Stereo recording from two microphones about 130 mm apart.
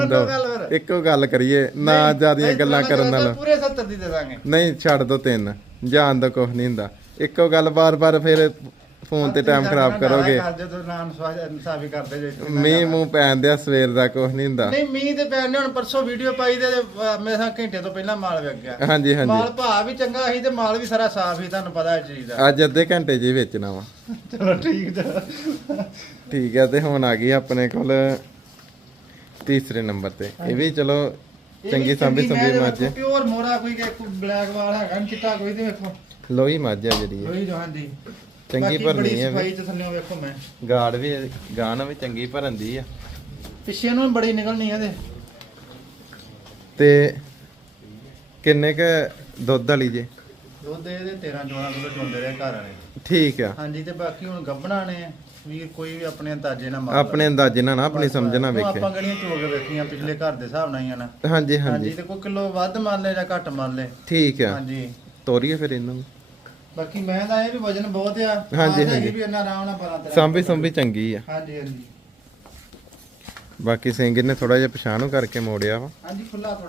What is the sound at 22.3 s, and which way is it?
A man's voice, 30° right (ahead or behind).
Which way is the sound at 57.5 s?
20° right (ahead or behind).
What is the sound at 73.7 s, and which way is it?
A man's voice, 15° right (ahead or behind).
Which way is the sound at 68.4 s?
20° right (ahead or behind).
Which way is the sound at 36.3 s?
25° right (ahead or behind).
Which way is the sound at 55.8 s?
Centre (ahead or behind).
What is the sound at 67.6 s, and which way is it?
Speech, 60° right (ahead or behind).